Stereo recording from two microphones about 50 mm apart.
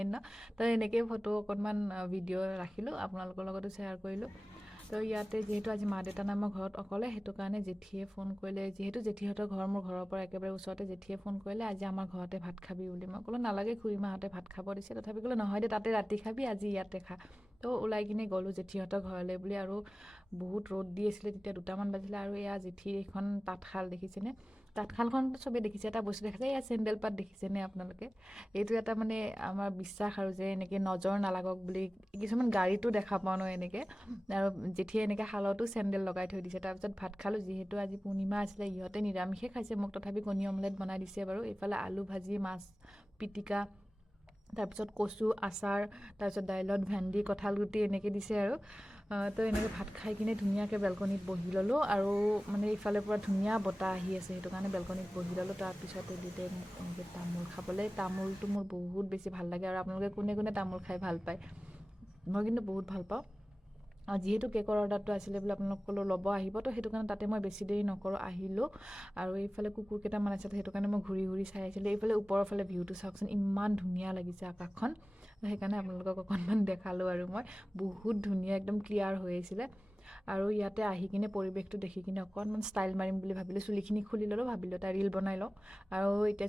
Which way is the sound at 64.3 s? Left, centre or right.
Right.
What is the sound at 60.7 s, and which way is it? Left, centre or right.
A woman's voice, centre.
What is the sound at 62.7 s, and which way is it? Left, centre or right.
A woman's voice, centre.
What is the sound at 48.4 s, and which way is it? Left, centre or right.
A woman's voice, right.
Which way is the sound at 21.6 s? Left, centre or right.
Centre.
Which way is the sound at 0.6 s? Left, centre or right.
Centre.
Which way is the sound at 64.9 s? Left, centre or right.
Centre.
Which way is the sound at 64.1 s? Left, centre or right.
Centre.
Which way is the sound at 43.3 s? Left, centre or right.
Centre.